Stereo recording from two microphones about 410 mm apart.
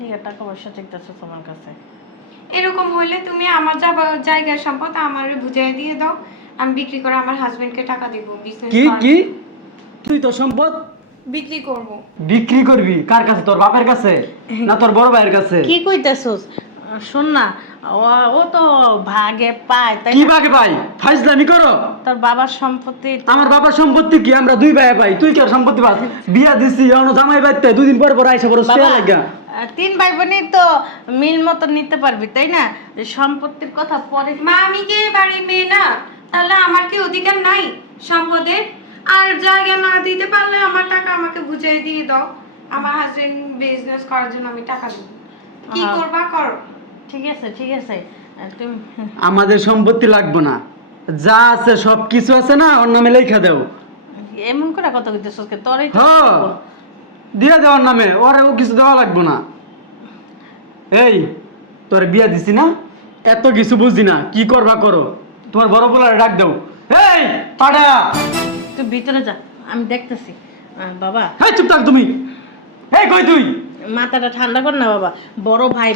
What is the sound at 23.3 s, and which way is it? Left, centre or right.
A man's voice, right.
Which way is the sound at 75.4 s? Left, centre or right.
Left.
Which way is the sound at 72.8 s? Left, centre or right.
Right.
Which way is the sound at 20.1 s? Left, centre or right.
Right.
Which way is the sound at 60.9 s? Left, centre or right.
Right.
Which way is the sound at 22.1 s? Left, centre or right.
Left.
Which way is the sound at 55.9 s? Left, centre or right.
Right.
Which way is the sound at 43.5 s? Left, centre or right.
Left.